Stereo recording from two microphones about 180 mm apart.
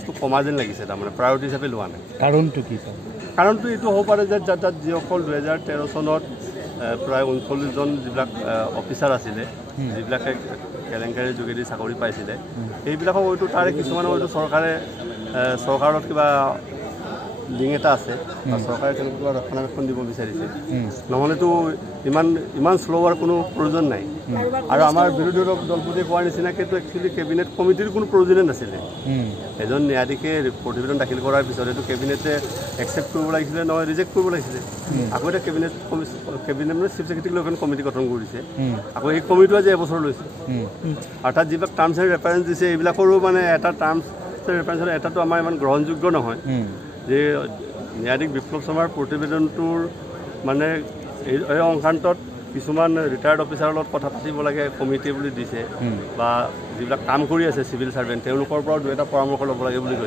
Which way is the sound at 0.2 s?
10° right (ahead or behind).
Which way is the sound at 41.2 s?
5° right (ahead or behind).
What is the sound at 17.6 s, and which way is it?
A man's voice, 15° right (ahead or behind).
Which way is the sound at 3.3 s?
10° right (ahead or behind).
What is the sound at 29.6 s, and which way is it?
Speech, 10° right (ahead or behind).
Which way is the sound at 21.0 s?
10° right (ahead or behind).